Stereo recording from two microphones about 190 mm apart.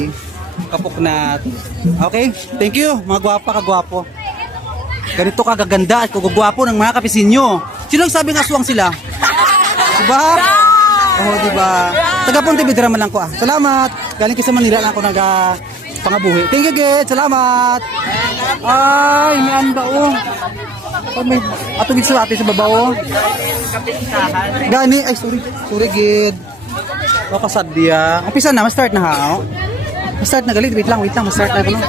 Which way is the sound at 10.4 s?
10° left (ahead or behind).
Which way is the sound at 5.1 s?
15° right (ahead or behind).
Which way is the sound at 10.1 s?
5° right (ahead or behind).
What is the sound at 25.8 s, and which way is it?
Speech, 35° right (ahead or behind).